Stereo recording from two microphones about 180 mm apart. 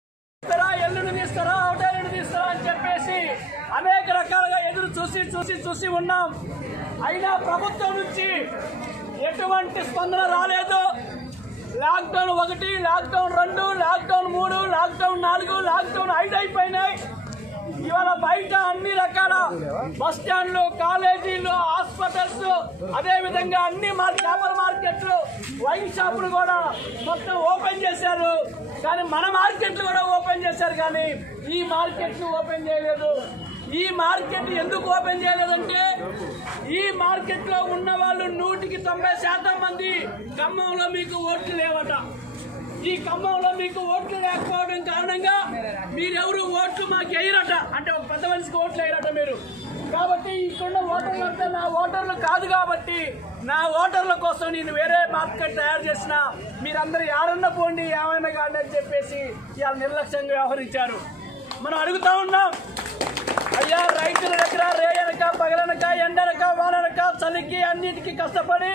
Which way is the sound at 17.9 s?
15° left (ahead or behind).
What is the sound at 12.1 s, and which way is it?
A man's voice, 10° left (ahead or behind).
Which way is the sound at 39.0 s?
60° left (ahead or behind).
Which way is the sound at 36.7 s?
45° left (ahead or behind).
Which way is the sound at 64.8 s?
10° left (ahead or behind).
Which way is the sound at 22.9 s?
5° left (ahead or behind).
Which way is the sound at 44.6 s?
60° left (ahead or behind).